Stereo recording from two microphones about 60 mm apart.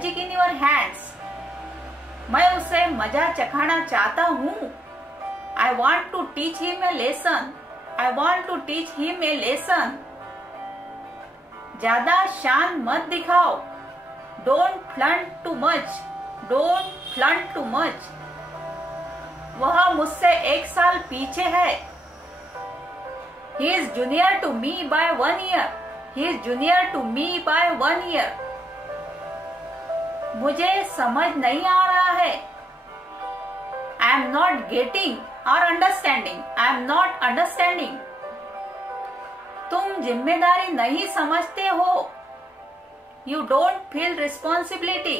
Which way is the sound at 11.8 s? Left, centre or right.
Right.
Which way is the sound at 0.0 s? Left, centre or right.
Right.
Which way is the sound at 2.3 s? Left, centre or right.
Right.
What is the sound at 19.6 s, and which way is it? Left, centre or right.
A woman's voice, right.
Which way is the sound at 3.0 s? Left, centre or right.
Right.